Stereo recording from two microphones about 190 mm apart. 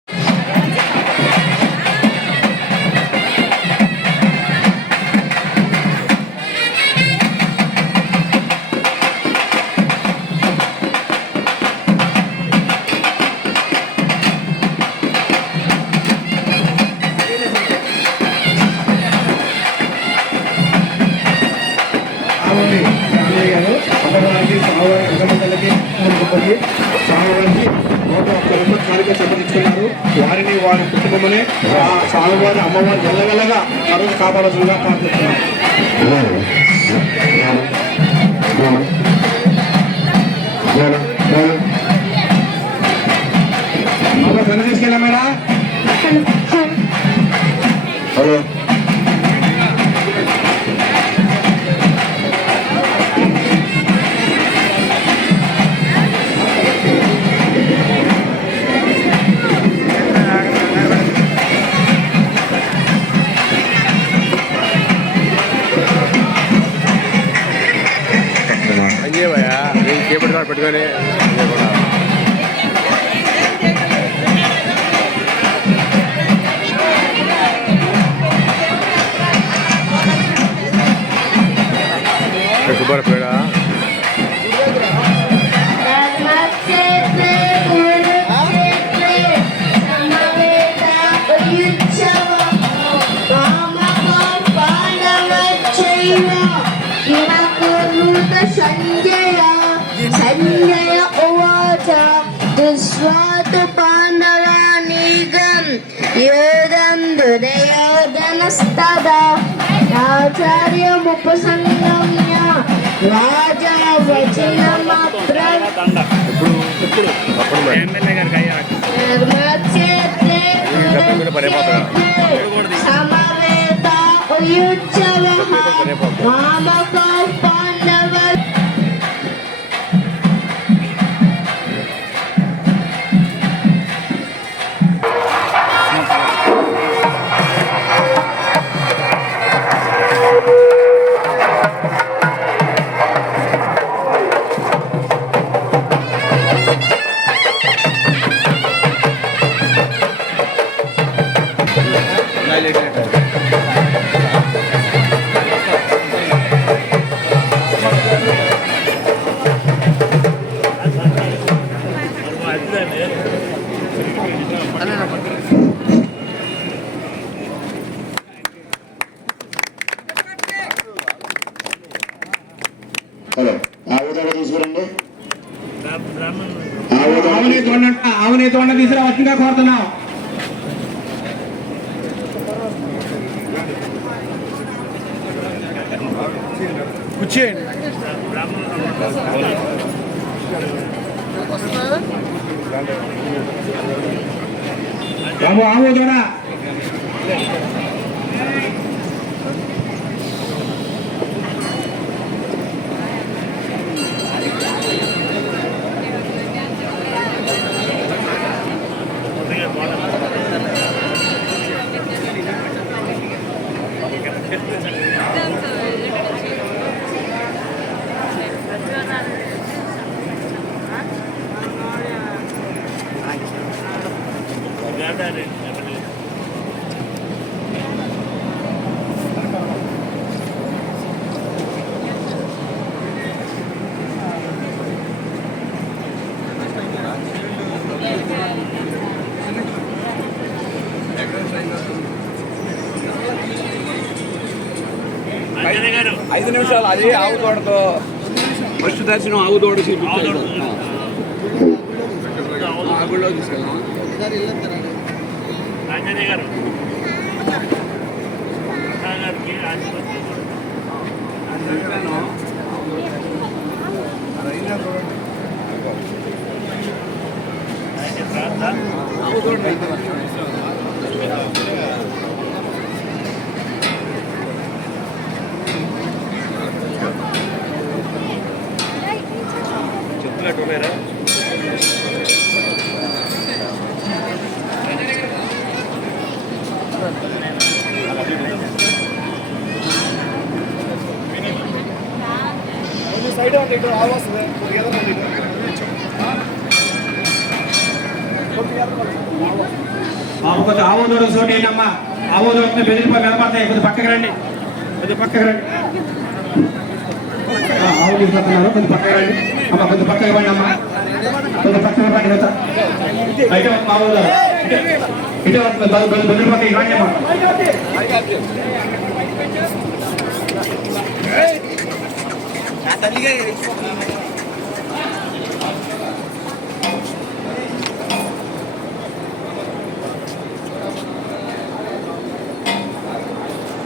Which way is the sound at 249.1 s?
40° left (ahead or behind).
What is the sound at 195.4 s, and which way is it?
A man's voice, 60° left (ahead or behind).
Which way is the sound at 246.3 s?
40° left (ahead or behind).